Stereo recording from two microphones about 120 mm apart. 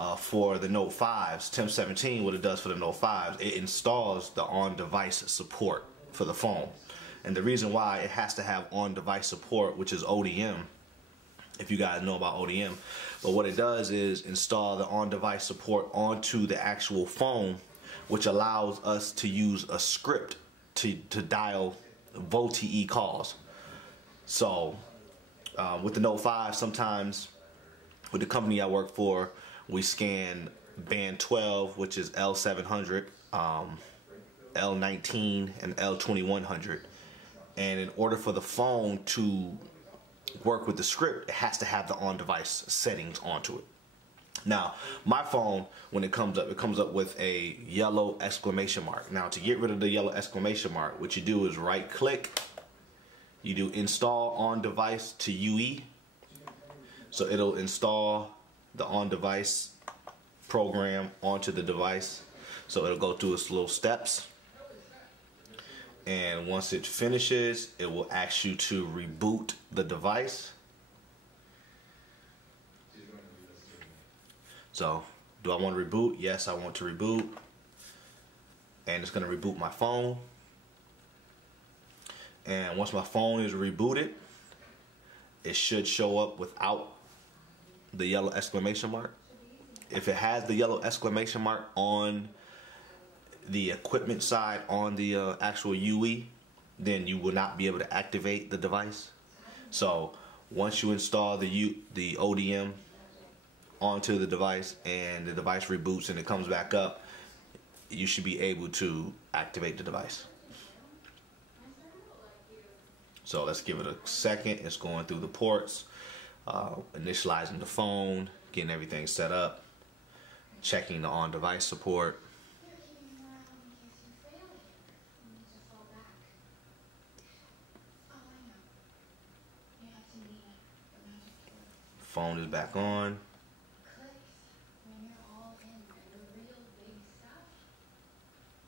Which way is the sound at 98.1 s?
70° right (ahead or behind).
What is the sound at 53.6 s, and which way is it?
Speech, 30° right (ahead or behind).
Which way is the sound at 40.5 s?
30° right (ahead or behind).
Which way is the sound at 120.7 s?
35° right (ahead or behind).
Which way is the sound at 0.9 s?
30° right (ahead or behind).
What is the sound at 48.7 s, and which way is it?
Speech, 30° right (ahead or behind).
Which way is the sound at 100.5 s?
30° right (ahead or behind).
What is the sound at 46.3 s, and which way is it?
Speech, 30° right (ahead or behind).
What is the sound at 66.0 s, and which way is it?
Speech, 45° right (ahead or behind).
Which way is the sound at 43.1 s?
75° right (ahead or behind).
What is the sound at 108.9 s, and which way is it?
A man's voice, 65° right (ahead or behind).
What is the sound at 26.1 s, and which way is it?
Speech, 30° right (ahead or behind).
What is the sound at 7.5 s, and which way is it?
Speech, 30° right (ahead or behind).